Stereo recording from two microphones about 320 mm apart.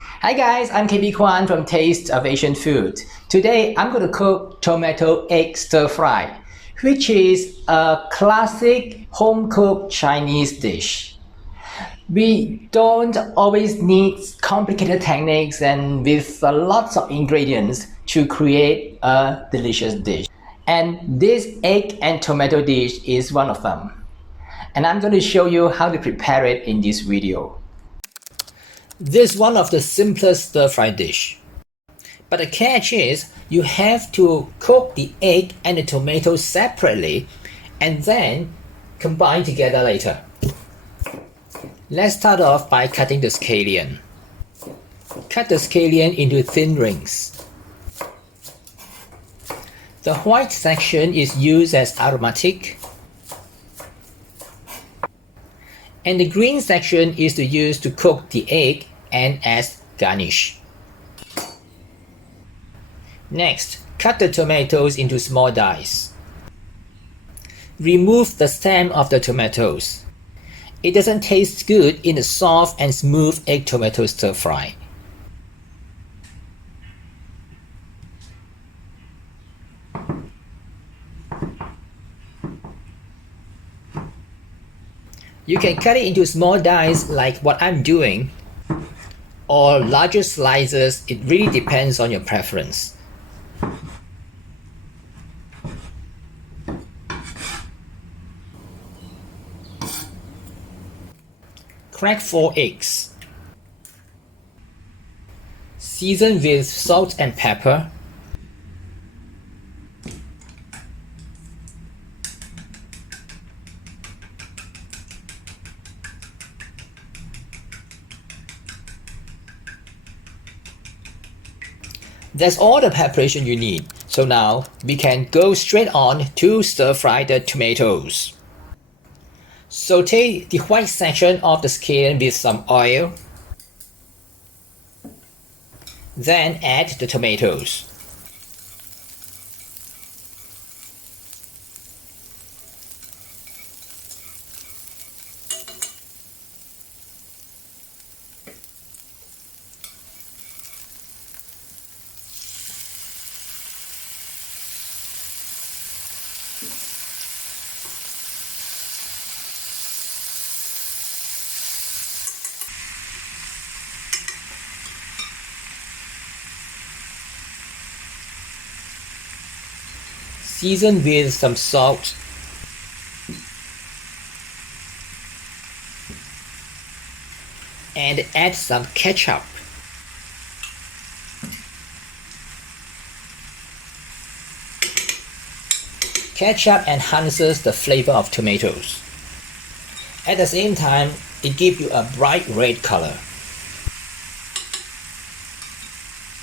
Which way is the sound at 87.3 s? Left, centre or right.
Centre.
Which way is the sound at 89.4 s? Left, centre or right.
Left.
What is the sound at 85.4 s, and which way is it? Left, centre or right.
Speech, left.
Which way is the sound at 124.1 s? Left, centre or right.
Centre.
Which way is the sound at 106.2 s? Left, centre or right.
Centre.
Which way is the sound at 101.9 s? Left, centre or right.
Centre.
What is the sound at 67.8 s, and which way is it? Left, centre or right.
A woman's voice, centre.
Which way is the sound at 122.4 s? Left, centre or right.
Centre.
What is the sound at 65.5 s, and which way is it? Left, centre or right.
Speech, centre.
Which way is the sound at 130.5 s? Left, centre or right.
Centre.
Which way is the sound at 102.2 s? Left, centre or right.
Centre.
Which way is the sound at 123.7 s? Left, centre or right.
Centre.